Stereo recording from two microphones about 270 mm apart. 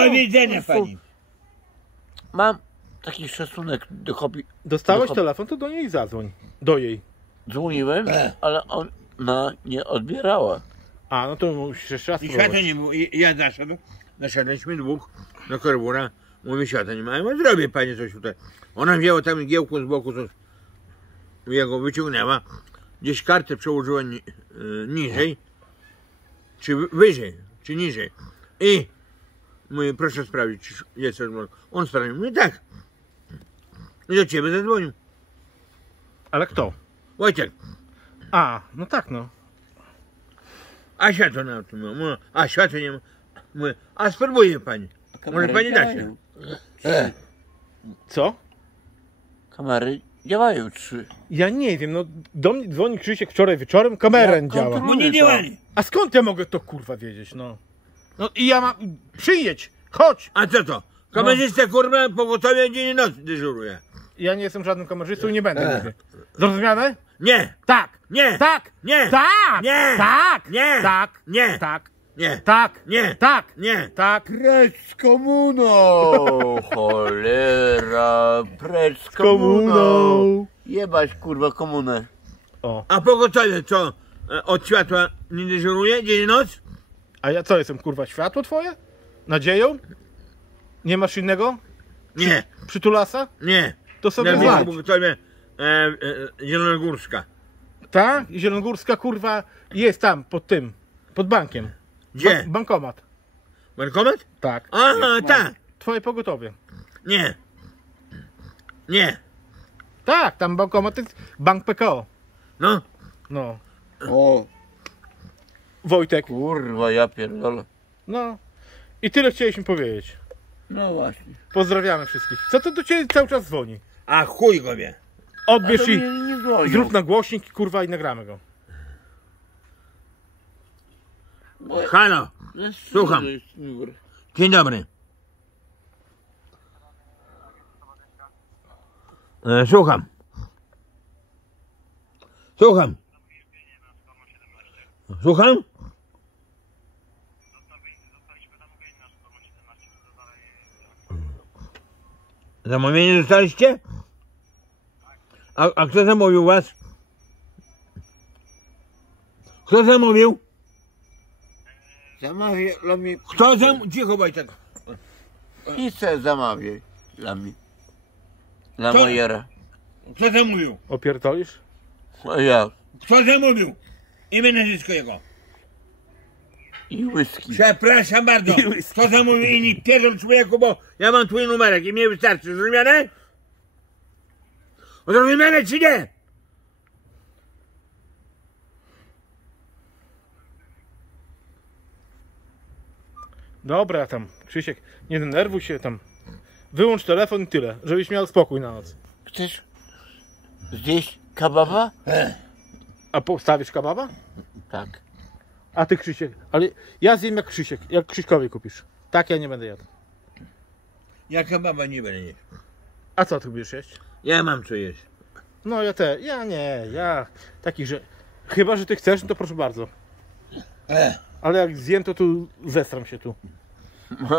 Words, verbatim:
Do widzenia pani. Mam taki szacunek do kobiet. Dostałeś do telefon, to do niej zadzwoń. Do jej. Dzwoniłem, e. ale ona nie odbierała. A, no to musisz jeszcze raz I światła nie było. Ja zaszedłem, zaszedliśmy dwóch do Korbura. Mówię, światła nie ma. Ja mówię, zrobię pani coś tutaj. Ona wzięła tam igiełku z boku, coś jego wyciągnęła. Gdzieś kartę przełożyła ni niżej. Czy wyżej, czy niżej. I mówię, proszę sprawdzić, czy jest coś. On sprawdził. Mówię, tak. I do ciebie zadzwonił. Ale kto? Wojciech. A, no tak, no. A światło na tym ma. A światło nie ma. Mówię, a spróbuje pani. Może pani dać. Co? Kamery działają trzy. Ja nie wiem, no do mnie dzwoni Krzysiek wczoraj wieczorem, kamera ja działa. Bo nie działali. A skąd ja mogę to kurwa wiedzieć, no? No i ja mam... Przyjedź, chodź. A co to? Kamerzysta no. kurwa pogotowie dzień i noc dyżuruje. Ja nie jestem żadnym kamerzystą i nie będę. Mówię. Zrozumiane? Nie. Tak. Nie. Tak. Nie. Tak. Nie. Tak. Nie. Tak. Nie. Tak. Nie. Tak. Nie. Tak. Nie. Tak. Precz z komuną. Cholera. Precz z komuną. Jebać kurwa komunę. O. A pogotowie co? Od światła nie dyżuruje dzień i noc? A ja co jestem kurwa światło twoje? Nadzieją? Nie masz innego? Nie. Przytulasa? Nie. To sobie znać. Pogotowie e, e, Zielonogórska. Tak? Zielonogórska kurwa jest tam pod tym. Pod bankiem. Gdzie? Ba bankomat. Bankomat? Tak. Aha, tak. Twoje pogotowie. Nie. Nie. Tak, tam bankomat jest Bank P K O. No. No. O. Wojtek. Kurwa, ja pierdolę. No. I tyle chcieliśmy powiedzieć. No właśnie. Pozdrawiamy wszystkich. Co to do ciebie cały czas dzwoni? A chuj go wie. Odbierz i zrób na głośnik, kurwa, i nagramy go. Halo. Słucham. Dzień dobry. E, słucham. Słucham. Słucham? Zamówienie dostaliście? A, a kto zamówił was? Kto zamówił? Zamawiał dla mnie... Kto zamówił? Cicho Wojtek. Pizzę zamawiał dla mnie. Dla Mojera. Kto zamówił? Opierdolisz? A jak? Kto zamówił? Imię, nazwisko jego. I whisky. Przepraszam bardzo. Kto zamówił i nie pierdol człowieku, bo ja mam twój numerek i mnie wystarczy. Zrozumiane? Zrozumiane czy nie? Dobra tam, Krzysiek, nie denerwuj się tam. Wyłącz telefon i tyle, żebyś miał spokój na noc. Chcesz zjeść kababa? A postawisz kababa? Tak. A ty Krzysiek, ale ja zjem jak Krzysiek, jak Krzyśkowi kupisz. Tak ja nie będę jadł. Ja kababa nie będę jeść. A co ty będziesz jeść? Ja mam co jeść. No ja te, ja nie, ja taki, że chyba, że ty chcesz, no to proszę bardzo. Ale jak zjem, to tu zestram się tu.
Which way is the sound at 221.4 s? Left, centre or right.
Centre.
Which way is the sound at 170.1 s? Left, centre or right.
Right.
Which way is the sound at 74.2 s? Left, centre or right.
Left.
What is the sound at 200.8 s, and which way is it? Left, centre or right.
Speech, centre.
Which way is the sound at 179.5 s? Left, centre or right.
Right.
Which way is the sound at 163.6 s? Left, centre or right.
Right.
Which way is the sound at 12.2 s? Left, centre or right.
Right.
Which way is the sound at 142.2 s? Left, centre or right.
Centre.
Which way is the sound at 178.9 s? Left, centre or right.
Right.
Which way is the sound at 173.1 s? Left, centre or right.
Right.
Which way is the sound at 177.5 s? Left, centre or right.
Right.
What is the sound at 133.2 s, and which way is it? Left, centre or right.
Speech, left.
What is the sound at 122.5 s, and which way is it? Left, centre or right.
Speech, centre.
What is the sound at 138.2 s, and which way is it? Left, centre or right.
Vehicle, right.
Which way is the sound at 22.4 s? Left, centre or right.
Centre.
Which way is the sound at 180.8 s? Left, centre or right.
Centre.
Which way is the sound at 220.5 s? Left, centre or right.
Right.